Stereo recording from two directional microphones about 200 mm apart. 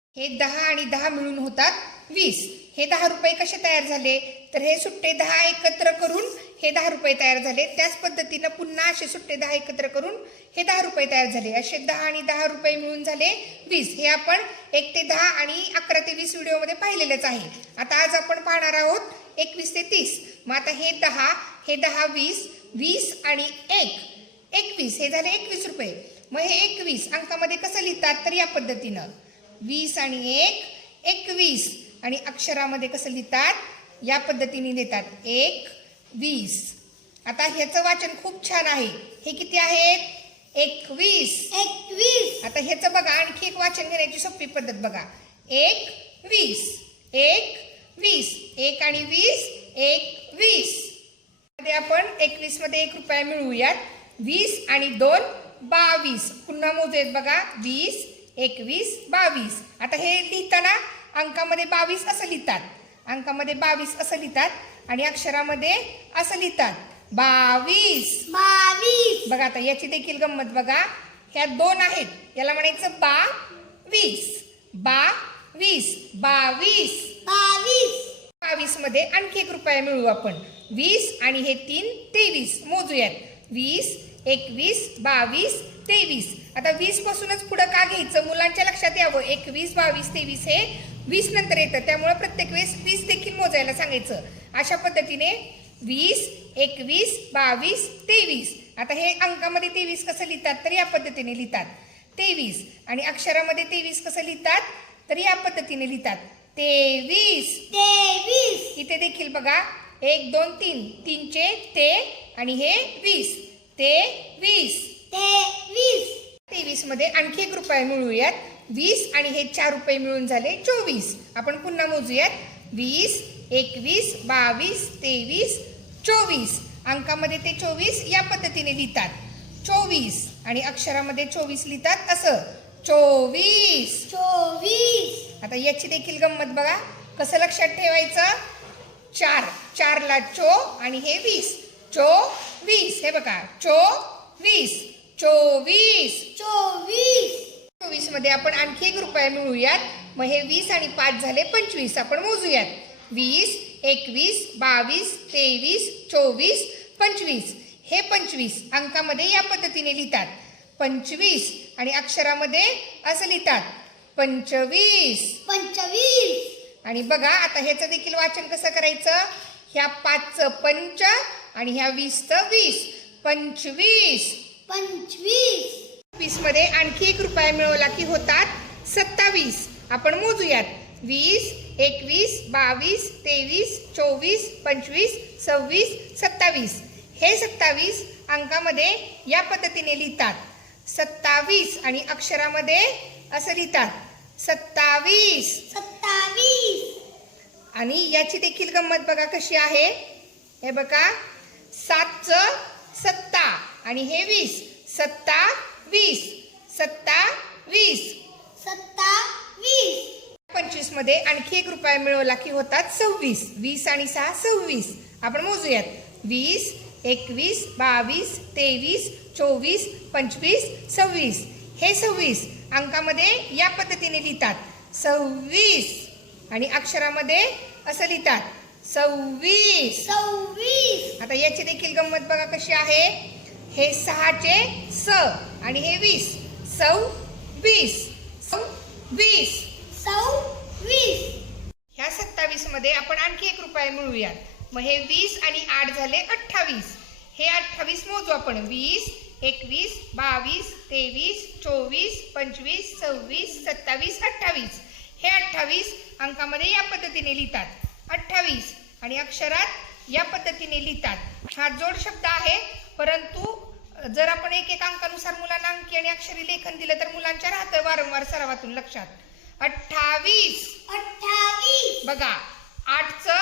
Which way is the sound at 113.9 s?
55° right (ahead or behind).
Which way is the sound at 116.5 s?
55° right (ahead or behind).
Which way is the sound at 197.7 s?
55° right (ahead or behind).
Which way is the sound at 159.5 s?
55° right (ahead or behind).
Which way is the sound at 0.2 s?
55° right (ahead or behind).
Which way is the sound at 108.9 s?
55° right (ahead or behind).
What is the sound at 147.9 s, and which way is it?
A woman's voice, 60° right (ahead or behind).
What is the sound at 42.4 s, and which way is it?
A woman's voice, 50° right (ahead or behind).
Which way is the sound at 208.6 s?
15° right (ahead or behind).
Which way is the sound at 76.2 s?
55° right (ahead or behind).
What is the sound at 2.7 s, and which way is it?
A woman's voice, 55° right (ahead or behind).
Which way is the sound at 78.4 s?
50° right (ahead or behind).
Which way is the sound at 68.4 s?
5° right (ahead or behind).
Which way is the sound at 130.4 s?
50° right (ahead or behind).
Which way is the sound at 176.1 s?
55° right (ahead or behind).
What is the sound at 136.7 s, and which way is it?
A woman's voice, 55° right (ahead or behind).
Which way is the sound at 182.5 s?
55° right (ahead or behind).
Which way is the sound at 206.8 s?
55° right (ahead or behind).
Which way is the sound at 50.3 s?
55° right (ahead or behind).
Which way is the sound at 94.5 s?
55° right (ahead or behind).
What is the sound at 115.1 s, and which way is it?
Child singing, 5° right (ahead or behind).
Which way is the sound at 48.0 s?
55° right (ahead or behind).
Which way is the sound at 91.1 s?
55° right (ahead or behind).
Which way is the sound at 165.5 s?
10° right (ahead or behind).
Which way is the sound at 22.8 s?
55° right (ahead or behind).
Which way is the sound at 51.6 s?
55° right (ahead or behind).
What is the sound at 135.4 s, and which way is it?
A woman's voice, 60° right (ahead or behind).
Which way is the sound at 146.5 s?
10° right (ahead or behind).